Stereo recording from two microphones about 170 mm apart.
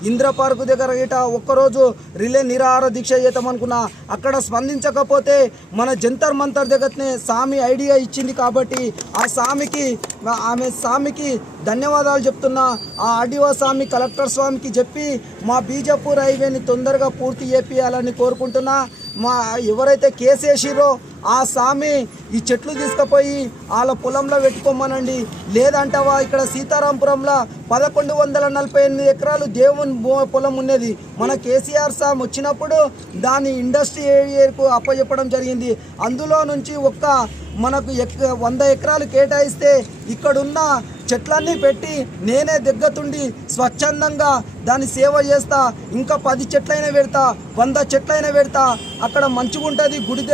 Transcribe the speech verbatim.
Indra park దగ్గర గిట ఒక్కరోజు రిలే నిరాహార దీక్ష చేద్దామనుకున్నా, అక్కడ స్పందించకపోతే మన జంతర్ మంతర్ దగ్గరనే స్వామి ఐడియా ఇచ్చింది కాబట్టి ఆ స్వామికి ఆమె స్వామికి ధన్యవాదాలు చెప్తున్నా. ఆ ఆర్డీఓ స్వామి కలెక్టర్ స్వామికి చెప్పి మా బీజాపూర్ హైవేని తొందరగా పూర్తి చేపియాలని కోరుకుంటున్నా. మా ఎవరైతే కేసు వేసిరో ఆ స్వామి ఈ చెట్లు తీసుకుపోయి వాళ్ళ పొలంలో పెట్టుకోమనండి. లేదంటావా ఇక్కడ సీతారాంపురంలో పదకొండు వందల నలభై ఎనిమిది ఎకరాలు దేవుని పొలం ఉన్నది. మన కేసీఆర్ సామ్ వచ్చినప్పుడు దాన్ని ఇండస్ట్రీ ఏరియాకు అప్పచెప్పడం జరిగింది. అందులో నుంచి ఒక్క మనకు ఎక్ వంద ఎకరాలు కేటాయిస్తే ఇక్కడున్న చెట్లన్నీ పెట్టి నేనే దగ్గతుండి స్వచ్ఛందంగా దాన్ని సేవ చేస్తా. ఇంకా పది చెట్లైనా పెడతా, వంద చెట్లైనా పెడతా. అక్కడ మంచిగా ఉంటుంది గుడి.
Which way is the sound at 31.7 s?
25° left (ahead or behind).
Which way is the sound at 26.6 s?
25° left (ahead or behind).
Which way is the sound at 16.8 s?
25° left (ahead or behind).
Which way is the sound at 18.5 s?
25° left (ahead or behind).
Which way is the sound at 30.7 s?
Centre (ahead or behind).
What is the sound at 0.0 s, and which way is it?
Speech, centre (ahead or behind).